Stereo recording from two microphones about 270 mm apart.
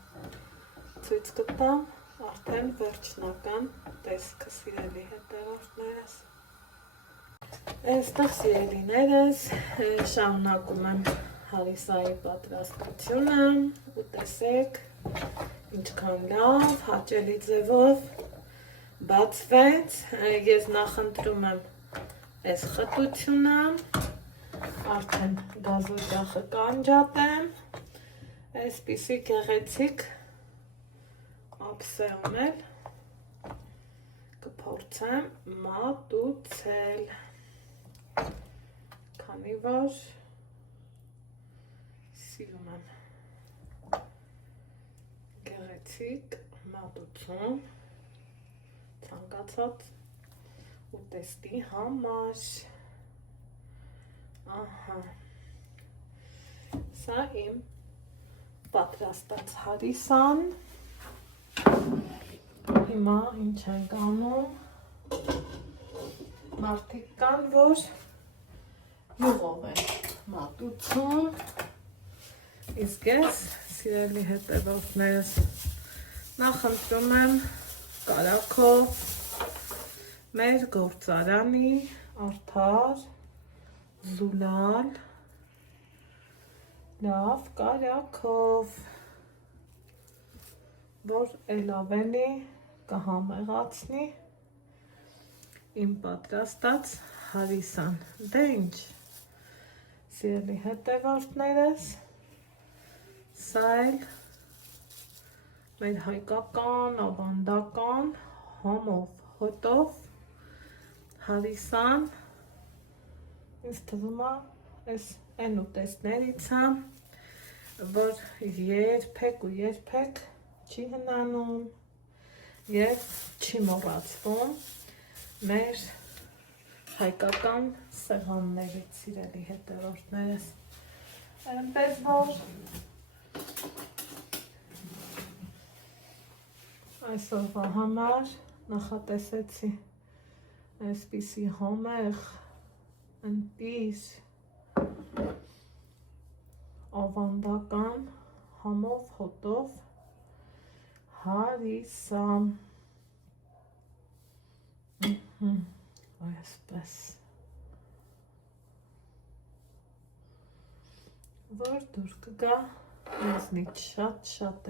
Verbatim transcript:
ցույց կտամ արդեն վերջնական տեսքը սիրելի հետևորդներս։ Այստեղ սիրելիներս շարունակում եմ հարիսայի պատրաստությունը ու տեսեք ինչքան լավ հաճելի ձևով բացվեց։ Ես նախընտրում եմ այս խտությունը, արդեն գազօջախը կանջատեմ, այսպիսի գեղեցիկ ափսեում էլ կփորձեմ մատուցել, քանի որ սիրում եմ գեղեցիկ մատուցում ցանկացած ուտեստի համար։ Ահա, սա իմ պատրաստած հարիսան։ Հիմա ինչ ենք անում, մարդիկ կան, որ յուղով են մատուցում, իսկ ես սիրելի հետևորդներս նախընտրում եմ կարագով մեր գործարանի արդար, զուլալ, լավ կարագով, որ էլ ավելի կհամեղացնի իմ պատրաստած հարիսան։ Դե ինչ, սիրելի հետևորդներս, սա էլ մեր հայկական, ավանդական համով, հոտով հարիսան, ինձ թվում է այս այն ուտեստներից է, որ երբեք ու երբեք չի հնանում և չի մոռացվում մեր հայկական սեղաններից, սիրելի հետևորդներս։ Այնպես որ այսօրվա համար նախատեսեցի այսպիսի համեղ, ընտիր, ավանդական համով հոտով հարիսա, այսպես, որ դուր կգա մեզնից շատ շատ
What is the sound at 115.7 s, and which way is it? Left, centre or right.
Speech, right.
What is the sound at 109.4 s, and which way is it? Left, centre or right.
Speech, right.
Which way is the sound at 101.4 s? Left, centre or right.
Right.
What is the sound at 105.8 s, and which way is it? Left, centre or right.
Speech, right.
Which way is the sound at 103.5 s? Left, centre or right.
Right.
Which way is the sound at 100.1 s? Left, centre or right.
Right.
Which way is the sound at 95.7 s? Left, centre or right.
Right.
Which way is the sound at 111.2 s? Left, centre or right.
Right.